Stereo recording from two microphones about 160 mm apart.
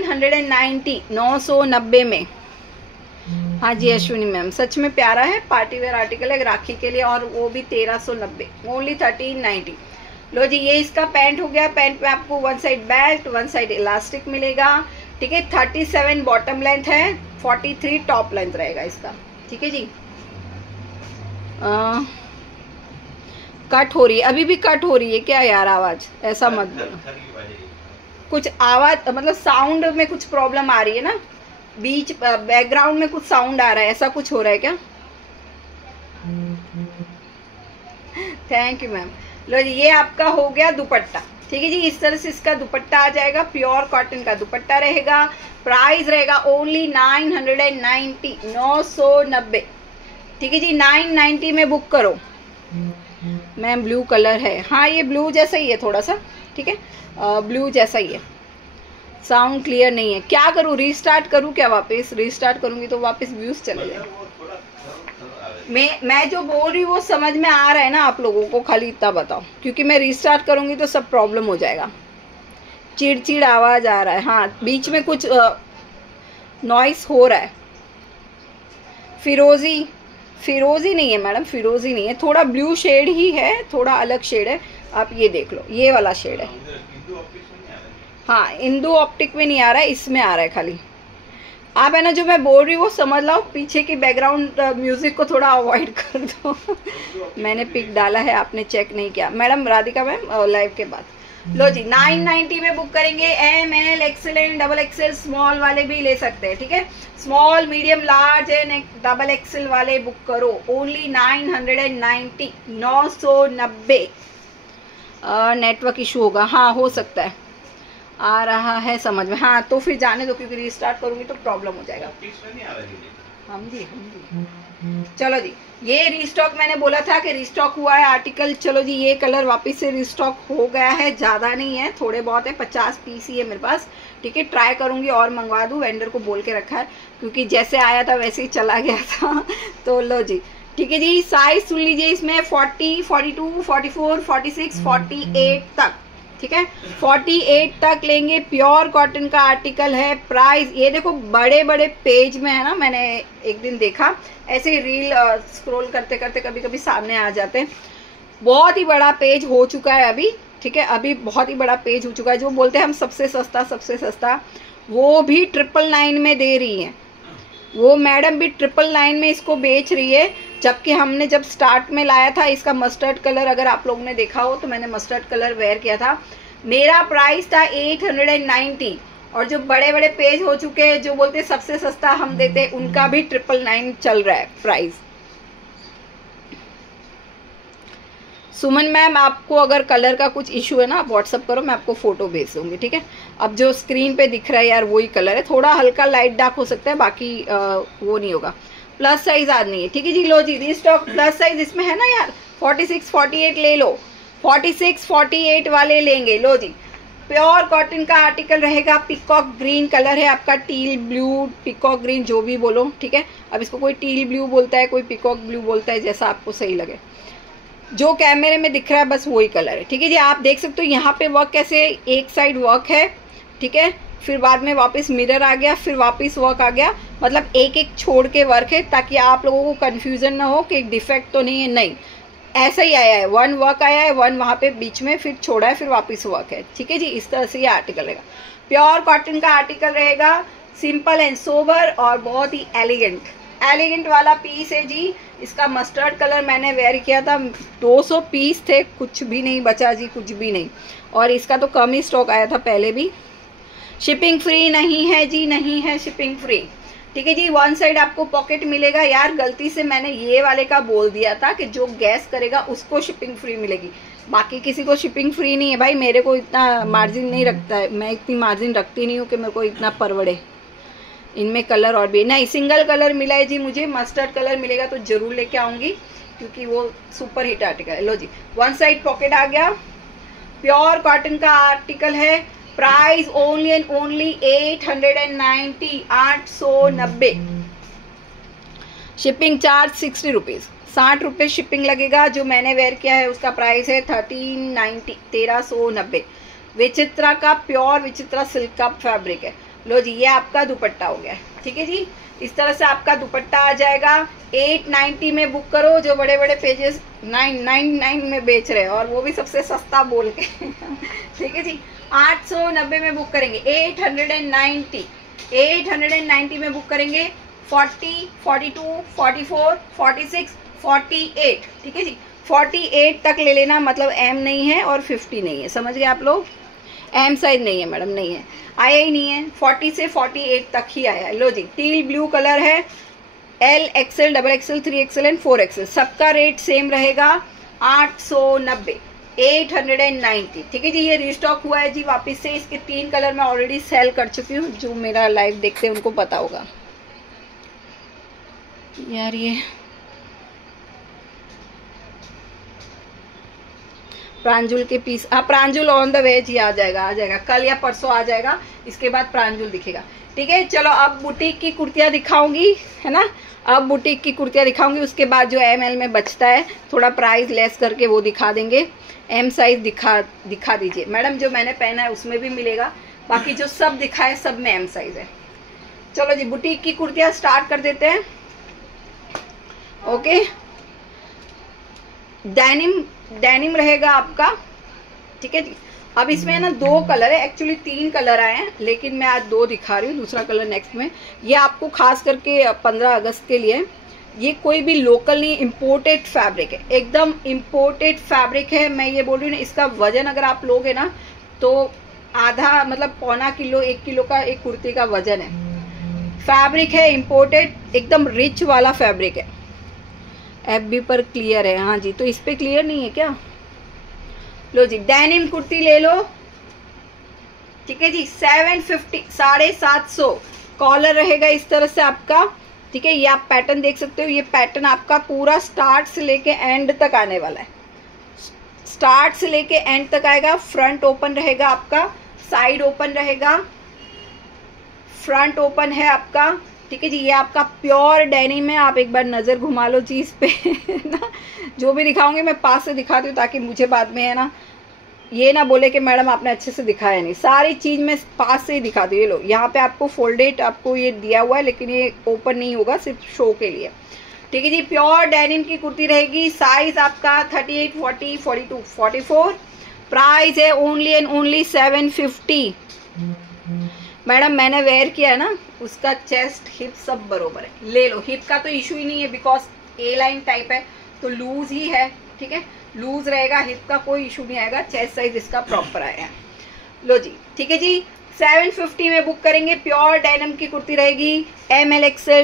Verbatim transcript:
Hundred and ninety नौ सौ नब्बे में। हाँ जी अश्विनी मैम, सच में प्यारा है, पार्टी वेयर आर्टिकल है राखी के लिए, और वो भी तेरह सौ नब्बे, ओनली थर्टीन नाइन्टी। लो जी, ये इसका पैंट हो गया। पैंट में आपको one side belt, one side elastic मिलेगा, ठीक है। थर्टी सेवन बॉटम लेंथ है, फोर्टी थ्री टॉप लेंथ रहेगा इसका, ठीक है जी। आ, कट हो रही है, अभी भी कट हो रही है क्या यार आवाज? ऐसा मत बोलो, कुछ आवाज मतलब साउंड में कुछ प्रॉब्लम आ रही है ना, बीच बैकग्राउंड में कुछ साउंड आ रहा है, ऐसा कुछ हो रहा है क्या? Thank you ma'am. लो जी, ये आपका हो गया दुपट्टा, ठीक है जी। इस तरह से इसका दुपट्टा आ जाएगा, प्योर कॉटन का दुपट्टा रहेगा। प्राइस रहेगा only nine hundred and ninety, नौ सौ नब्बे, ठीक है जी। नाइन नाइन्टी में बुक करो। मैम ब्लू कलर है, हाँ ये ब्लू जैसा ही है थोड़ा सा, ठीक है, ब्लू जैसा ही है। साउंड क्लियर नहीं है, क्या करूँ? रीस्टार्ट करूँ क्या? वापस रीस्टार्ट करूंगी तो वापस व्यूज चले जाए। मैं मैं जो बोल रही हूँ वो समझ में आ रहा है ना आप लोगों को? खाली इतना बताओ, क्योंकि मैं रीस्टार्ट करूंगी तो सब प्रॉब्लम हो जाएगा। चिड़चिड़ आवाज आ रहा है, हाँ बीच में कुछ नॉइस हो रहा है। फिरोजी, फिरोजी नहीं है मैडम, फिरोजी नहीं है, थोड़ा ब्लू शेड ही है, थोड़ा अलग शेड है। आप ये देख लो, ये वाला शेड है। हाँ इंदू ऑप्टिक में नहीं आ रहा है, इसमें आ रहा है खाली। आप है ना जो मैं बोल रही हूँ वो समझ लो। पीछे की बैकग्राउंड म्यूजिक को थोड़ा अवॉइड कर दो। मैंने पिक डाला है, आपने चेक नहीं किया मैडम राधिका मैम लाइव के बाद। लो जी, नाइन नाइन्टी में बुक करेंगे। M L XL and double XL small वाले भी ले सकते हैं, ठीक है। Small medium large and double XL वाले बुक करो, only nine hundred and ninety, नौ सौ नब्बे। नेटवर्क इशू होगा, हाँ हो सकता है, आ रहा है समझ में। हाँ तो फिर जाने दो, क्योंकि रीस्टार्ट करूंगी तो प्रॉब्लम हो जाएगा। हम जी हम जी चलो जी, ये रीस्टॉक मैंने बोला था कि रीस्टॉक हुआ है आर्टिकल। चलो जी, ये कलर वापस से रीस्टॉक हो गया है, ज़्यादा नहीं है, थोड़े बहुत है, पचास पीस ही है मेरे पास, ठीक है। ट्राई करूंगी और मंगवा दूँ, वेंडर को बोल के रखा है, क्योंकि जैसे आया था वैसे ही चला गया था। तो लो जी, ठीक है जी। साइज सुन लीजिए, इसमें forty, forty two, forty four, forty six, forty eight तक, ठीक है। अड़तालीस तक लेंगे, प्योर कॉटन का आर्टिकल है। प्राइस ये देखो, बड़े बड़े पेज में है ना, मैंने एक दिन देखा ऐसे ही रील स्क्रॉल करते करते कभी कभी सामने आ जाते हैं। बहुत ही बड़ा पेज हो चुका है अभी, ठीक है, अभी बहुत ही बड़ा पेज हो चुका है। जो बोलते हैं हम सबसे सस्ता सबसे सस्ता, वो भी ट्रिपल नाइन में दे रही है, वो मैडम भी ट्रिपल नाइन में इसको बेच रही है। जबकि हमने जब स्टार्ट में लाया था इसका मस्टर्ड कलर, अगर आप लोगों ने देखा हो तो मैंने मस्टर्ड कलर वेयर किया था, मेरा प्राइस था एट हंड्रेड एंड नाइन्टी। और जो बड़े बड़े पेज हो चुके हैं जो बोलते सबसे सस्ता हम देते, उनका भी ट्रिपल नाइन चल रहा है प्राइस। सुमन मैम, आपको अगर कलर का कुछ इशू है ना, आप व्हाट्सअप करो, मैं आपको फोटो भेज दूंगी, ठीक है। अब जो स्क्रीन पे दिख रहा है यार वही कलर है, थोड़ा हल्का लाइट डार्क हो सकता है, बाकी आ, वो नहीं होगा। प्लस साइज आज नहीं है, ठीक है जी। लो जी, रीस्टॉक प्लस साइज इसमें है ना यार, फोर्टी सिक्स, फोर्टी एट ले लो, फोर्टी सिक्स, फोर्टी एट वाले लेंगे। लो जी, प्योर कॉटन का आर्टिकल रहेगा। पिकॉक ग्रीन कलर है आपका, टील ब्लू, पिकॉक ग्रीन जो भी बोलो, ठीक है। अब इसको कोई टील ब्लू बोलता है, कोई पिकॉक ब्लू बोलता है, जैसा आपको सही लगे। जो कैमरे में दिख रहा है बस वही कलर है, ठीक है जी। आप देख सकते हो यहाँ पे वर्क कैसे, एक साइड वर्क है, ठीक है, फिर बाद में वापस मिरर आ गया, फिर वापस वर्क आ गया, मतलब एक एक छोड़ के वर्क है, ताकि आप लोगों को कंफ्यूजन ना हो कि डिफेक्ट तो नहीं है, नहीं, ऐसा ही आया है। वन वर्क आया है, वन वहाँ पे बीच में, फिर छोड़ा है, फिर वापस वर्क है, ठीक है जी। इस तरह से ये आर्टिकल रहेगा, प्योर कॉटन का आर्टिकल रहेगा, सिंपल एंड सोबर और बहुत ही एलिगेंट एलिगेंट वाला पीस है जी। इसका मस्टर्ड कलर मैंने वेयर किया था, दो सौ पीस थे, कुछ भी नहीं बचा जी, कुछ भी नहीं। और इसका तो कम ही स्टॉक आया था पहले भी, शिपिंग फ्री नहीं है जी, नहीं है शिपिंग फ्री। ठीक है जी, वन साइड आपको पॉकेट मिलेगा। यार गलती से मैंने ये वाले का बोल दिया था कि जो गैस करेगा उसको शिपिंग फ्री मिलेगी, बाकी किसी को शिपिंग फ्री नहीं है भाई। मेरे को इतना मार्जिन नहीं रखता है, मैं इतनी मार्जिन रखती नहीं हूँ कि मेरे को इतना परवड़े। इनमें कलर और भी नहीं, सिंगल कलर मिला है जी मुझे, मस्टर्ड कलर मिलेगा तो जरूर लेके आऊंगी क्योंकि वो सुपर हिट आर्टिकल है। लो जी, वन साइड पॉकेट आ गया, प्योर कॉटन का आर्टिकल है। Price only and only eight hundred and ninety, आठ सौ नब्बे। शिपिंग चार्ज सिक्सटी रुपीज, साठ रुपये शिपिंग लगेगा। जो मैंने वेयर किया है उसका प्राइस है थर्टीन नाइन्टी, तेरह सौ नब्बे। विचित्रा का प्योर विचित्रा सिल्क का फैब्रिक है। लो जी, ये आपका दुपट्टा हो गया। ठीक है जी, इस तरह से आपका दुपट्टा आ जाएगा। एट नाइन्टी में बुक करो, जो बड़े बड़े पेजेस नाइन नाइन नाइन में बेच रहे हैं और वो भी सबसे सस्ता बोल के। ठीक है जी, आठ सौ नब्बे में बुक करेंगे, eight hundred and ninety, eight hundred and ninety में बुक करेंगे। Forty, forty two, forty four, forty six, forty eight. ठीक है जी, फोर्टी एट तक ले लेना, मतलब एम नहीं है और फिफ्टी नहीं है, समझ गए आप लोग। एम साइज नहीं है मैडम, नहीं है, आया ही नहीं है। फोर्टी से फोर्टी एट तक ही आया है। लो जी, टील ब्लू कलर है। L, XL, double XL, three XL and four XL, सबका रेट सेम रहेगा, आठ सौ नब्बे, एट हंड्रेड एंड नाइन्टी। ठीक है जी, ये रिस्टॉक हुआ है जी वापस से। इसके तीन कलर मैं ऑलरेडी सेल कर चुकी हूँ, जो मेरा लाइव देखते हैं उनको पता होगा। यार ये प्रांजुल के पीस, हाँ प्रांजुल ऑन द वे जी, आ जाएगा आ जाएगा कल या परसों आ जाएगा, इसके बाद प्रांजुल दिखेगा। ठीक है, चलो अब बुटीक की कुर्तियाँ दिखाऊंगी, है ना। अब बुटीक की कुर्तियाँ दिखाऊंगी, उसके बाद जो एम एल में बचता है थोड़ा प्राइस लेस करके वो दिखा देंगे। एम साइज दिखा दिखा दीजिए मैडम, जो मैंने पहना है उसमें भी मिलेगा, बाकी जो सब दिखाए सब में एम साइज है। चलो जी, बुटीक की कुर्तियाँ स्टार्ट कर देते हैं। ओके, डेनिम डेनिम रहेगा आपका। ठीक है जी, अब इसमें है ना दो कलर है, एक्चुअली तीन कलर आए हैं लेकिन मैं आज दो दिखा रही हूँ, दूसरा कलर नेक्स्ट में। ये आपको खास करके पंद्रह अगस्त के लिए, ये कोई भी लोकल नहीं, इम्पोर्टेड फैब्रिक है, एकदम इम्पोर्टेड फैब्रिक है। मैं ये बोल रही हूँ ना, इसका वजन अगर आप लोगे ना तो आधा मतलब पौना किलो एक किलो का एक कुर्ती का वजन है। फैब्रिक है इम्पोर्टेड, एकदम रिच वाला फैब्रिक है। एफ बी पर क्लियर है, हाँ जी, तो इस पे क्लियर नहीं है क्या। लो जी, डेनिम कुर्ती ले लो। ठीक है जी, सेवन फिफ्टी, साढ़े सात सौ। कॉलर रहेगा इस तरह से आपका। ठीक है, ये आप पैटर्न देख सकते हो, ये पैटर्न आपका पूरा स्टार्ट से लेके एंड तक आने वाला है, स्टार्ट से लेके एंड तक आएगा। फ्रंट ओपन रहेगा आपका, साइड ओपन रहेगा, फ्रंट ओपन है आपका। ठीक है जी, ये आपका प्योर डेनिम है। आप एक बार नज़र घुमा लो जी इस पे ना, जो भी दिखाऊंगी मैं पास से दिखाती हूँ ताकि मुझे बाद में है ना ये ना बोले कि मैडम आपने अच्छे से दिखाया नहीं। सारी चीज़ मैं पास से ही दिखाती हूँ। ये लो, यहाँ पे आपको फोल्डेड आपको ये दिया हुआ है लेकिन ये ओपन नहीं होगा, सिर्फ शो के लिए। ठीक है जी, प्योर डेनिम की कुर्ती रहेगी। साइज आपका thirty eight, forty, forty two, forty four. Price है only and only seven fifty. Madam मैंने वेयर किया है ना, उसका चेस्ट हिप सब बरोबर है, ले लो। हिप का तो इशू ही नहीं है बिकॉज ए लाइन टाइप है तो लूज ही है। ठीक है, लूज रहेगा, हिप का कोई इशू नहीं आएगा। चेस्ट साइज इसका प्रॉपर आया है। लो जी, ठीक है जी, सेवन फिफ्टी में बुक करेंगे। प्योर डेनिम की कुर्ती रहेगी, एम एल एक्सएल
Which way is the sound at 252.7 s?
25° left (ahead or behind).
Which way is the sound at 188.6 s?
25° left (ahead or behind).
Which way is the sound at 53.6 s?
25° left (ahead or behind).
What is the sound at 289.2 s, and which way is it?
A woman's voice, 30° left (ahead or behind).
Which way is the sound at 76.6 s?
20° left (ahead or behind).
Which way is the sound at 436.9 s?
20° left (ahead or behind).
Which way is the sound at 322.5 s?
20° left (ahead or behind).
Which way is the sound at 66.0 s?
15° left (ahead or behind).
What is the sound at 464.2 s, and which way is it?
A woman's voice, 25° left (ahead or behind).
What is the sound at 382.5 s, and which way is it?
A woman's voice, 25° left (ahead or behind).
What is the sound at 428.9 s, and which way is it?
A woman's voice, 25° left (ahead or behind).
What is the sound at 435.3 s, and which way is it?
A woman's voice, 20° left (ahead or behind).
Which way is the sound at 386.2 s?
20° left (ahead or behind).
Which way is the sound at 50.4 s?
20° left (ahead or behind).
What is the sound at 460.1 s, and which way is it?
A woman's voice, 25° left (ahead or behind).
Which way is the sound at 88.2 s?
30° left (ahead or behind).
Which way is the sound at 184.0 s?
25° left (ahead or behind).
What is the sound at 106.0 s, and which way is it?
A woman's voice, 15° left (ahead or behind).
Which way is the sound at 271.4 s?
25° left (ahead or behind).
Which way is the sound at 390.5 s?
30° left (ahead or behind).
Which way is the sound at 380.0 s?
30° left (ahead or behind).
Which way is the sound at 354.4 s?
25° left (ahead or behind).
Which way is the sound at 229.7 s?
25° left (ahead or behind).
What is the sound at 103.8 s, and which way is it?
A woman's voice, 10° left (ahead or behind).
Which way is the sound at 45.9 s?
20° left (ahead or behind).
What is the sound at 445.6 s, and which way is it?
A woman's voice, 25° left (ahead or behind).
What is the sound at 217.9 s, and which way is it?
A woman's voice, 30° left (ahead or behind).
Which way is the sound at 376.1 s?
15° left (ahead or behind).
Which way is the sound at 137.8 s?
25° left (ahead or behind).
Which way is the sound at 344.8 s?
20° left (ahead or behind).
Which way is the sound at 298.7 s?
20° left (ahead or behind).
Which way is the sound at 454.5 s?
20° left (ahead or behind).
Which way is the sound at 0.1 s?
20° left (ahead or behind).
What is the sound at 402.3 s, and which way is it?
A woman's voice, 20° left (ahead or behind).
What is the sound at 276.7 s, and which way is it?
A woman's voice, 15° left (ahead or behind).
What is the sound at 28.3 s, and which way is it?
A woman's voice, 25° left (ahead or behind).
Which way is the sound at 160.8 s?
25° left (ahead or behind).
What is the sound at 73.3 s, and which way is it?
A woman's voice, 25° left (ahead or behind).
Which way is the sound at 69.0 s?
30° left (ahead or behind).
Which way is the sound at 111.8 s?
15° left (ahead or behind).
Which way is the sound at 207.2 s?
20° left (ahead or behind).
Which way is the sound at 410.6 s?
25° left (ahead or behind).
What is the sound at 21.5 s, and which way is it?
A woman's voice, 25° left (ahead or behind).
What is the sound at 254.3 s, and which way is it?
A woman's voice, 25° left (ahead or behind).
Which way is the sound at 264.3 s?
25° left (ahead or behind).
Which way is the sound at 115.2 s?
25° left (ahead or behind).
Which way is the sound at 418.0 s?
15° left (ahead or behind).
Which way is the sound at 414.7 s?
25° left (ahead or behind).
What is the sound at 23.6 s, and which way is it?
A woman's voice, 25° left (ahead or behind).